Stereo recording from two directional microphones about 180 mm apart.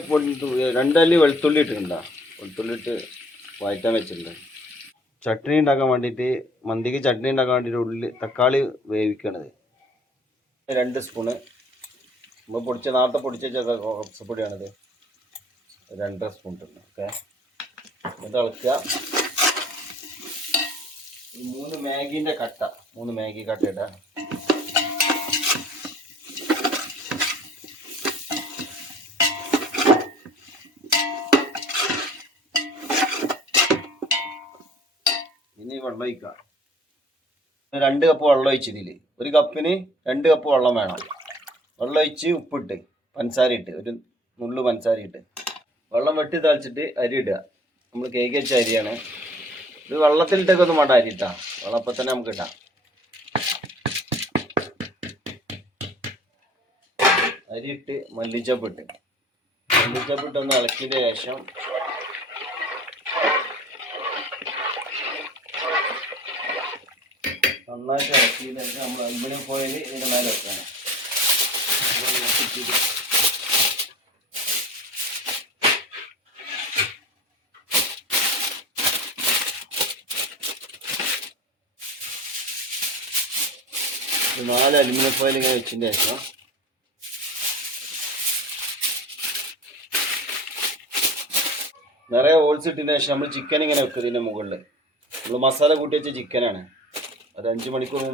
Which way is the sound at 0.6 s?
5° left (ahead or behind).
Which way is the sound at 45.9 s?
20° right (ahead or behind).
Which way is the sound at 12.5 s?
15° right (ahead or behind).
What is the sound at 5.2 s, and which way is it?
Speech, 5° left (ahead or behind).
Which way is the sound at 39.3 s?
Centre (ahead or behind).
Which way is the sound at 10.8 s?
15° right (ahead or behind).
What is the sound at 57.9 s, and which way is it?
Speech, 20° right (ahead or behind).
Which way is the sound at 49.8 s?
15° right (ahead or behind).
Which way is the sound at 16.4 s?
15° right (ahead or behind).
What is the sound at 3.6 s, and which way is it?
Speech, 10° left (ahead or behind).